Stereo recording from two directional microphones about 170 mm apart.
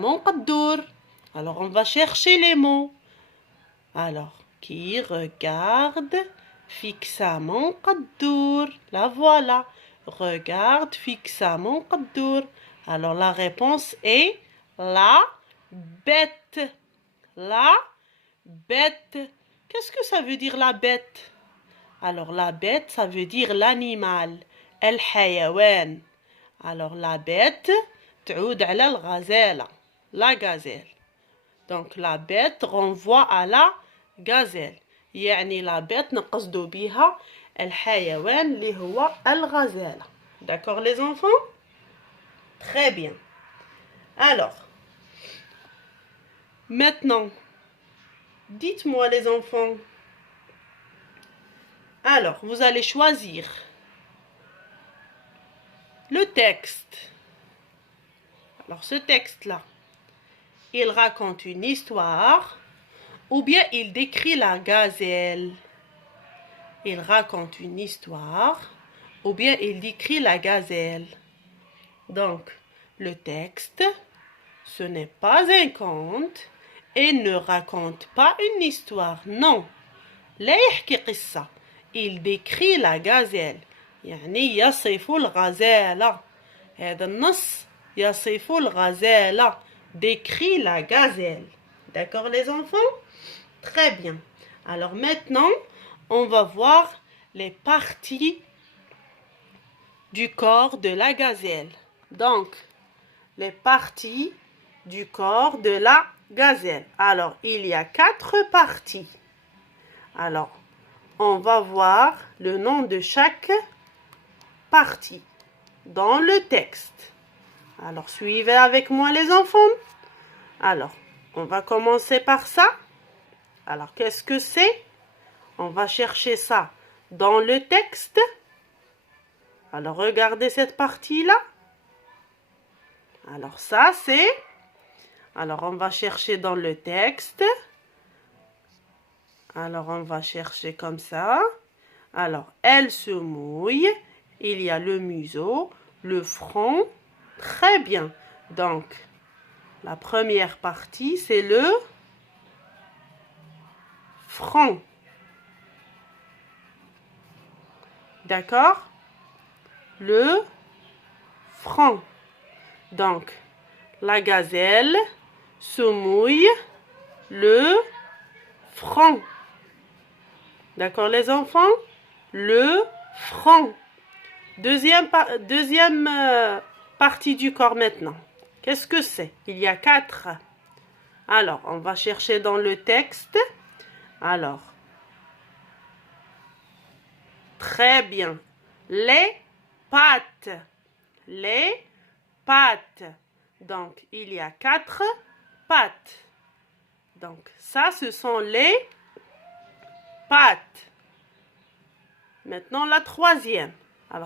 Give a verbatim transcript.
Mon Qaddour. Alors, on va chercher les mots. Alors, qui regarde fixamment Qaddour. La voilà. Regarde fixamment Qaddour. Alors, la réponse est la bête. La bête. Qu'est-ce que ça veut dire la bête? Alors, la bête, ça veut dire l'animal. El-hayawan. Alors, la bête, تعود على الغزالة. La gazelle. Donc, la bête renvoie à la gazelle. يعني la bête نقصدو بها الحيوان اللي هو الغزالة. D'accord les enfants? Très bien. Alors, maintenant, dites-moi les enfants. Alors, vous allez choisir le texte. Alors, ce texte-là, il raconte une histoire ou bien il décrit la gazelle. Il raconte une histoire ou bien il décrit la gazelle. Donc, le texte, ce n'est pas un conte et ne raconte pas une histoire. Non. لا يحكي قصة. Il décrit la gazelle. يعني يصف الغزالة. هذا النص يصف الغزالة. Décrit la gazelle. D'accord les enfants? Très bien. Alors maintenant, on va voir les parties du corps de la gazelle. Donc, les parties du corps de la gazelle. Alors, il y a quatre parties. Alors, on va voir le nom de chaque partie dans le texte. Alors, suivez avec moi les enfants. Alors, on va commencer par ça. Alors, qu'est-ce que c'est? On va chercher ça dans le texte. Alors, regardez cette partie-là. Alors, ça, c'est... Alors, on va chercher dans le texte. Alors, on va chercher comme ça. Alors, elle se mouille. Il y a le museau, le front. Très bien. Donc, la première partie, c'est le front. D'accord? Le front. Donc, la gazelle se mouille le front. D'accord les enfants? Le front. Deuxième, deuxième euh, partie du corps maintenant. Qu'est-ce que c'est? Il y a quatre. Alors, on va chercher dans le texte. Alors, très bien. Les pattes. Les pattes. Donc, il y a quatre pattes. Donc, ça, ce sont les pattes. Maintenant, la troisième. Alors,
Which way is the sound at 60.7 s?
45° left (ahead or behind).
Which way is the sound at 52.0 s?
50° left (ahead or behind).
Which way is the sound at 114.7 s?
15° left (ahead or behind).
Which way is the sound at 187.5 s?
15° left (ahead or behind).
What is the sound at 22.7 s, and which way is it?
Speech, 40° left (ahead or behind).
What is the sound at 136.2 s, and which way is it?
Speech, 15° left (ahead or behind).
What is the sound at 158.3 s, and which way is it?
Speech, 15° left (ahead or behind).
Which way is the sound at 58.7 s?
45° left (ahead or behind).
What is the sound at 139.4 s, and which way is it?
Speech, 15° left (ahead or behind).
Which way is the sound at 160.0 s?
15° left (ahead or behind).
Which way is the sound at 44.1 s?
45° left (ahead or behind).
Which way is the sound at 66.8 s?
50° left (ahead or behind).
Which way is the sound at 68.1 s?
50° left (ahead or behind).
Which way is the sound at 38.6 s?
20° left (ahead or behind).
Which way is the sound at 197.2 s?
15° left (ahead or behind).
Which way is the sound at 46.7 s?
40° left (ahead or behind).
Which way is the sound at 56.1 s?
45° left (ahead or behind).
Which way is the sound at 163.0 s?
15° left (ahead or behind).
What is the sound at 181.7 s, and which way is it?
Speech, 10° left (ahead or behind).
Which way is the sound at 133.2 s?
15° left (ahead or behind).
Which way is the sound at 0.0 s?
30° left (ahead or behind).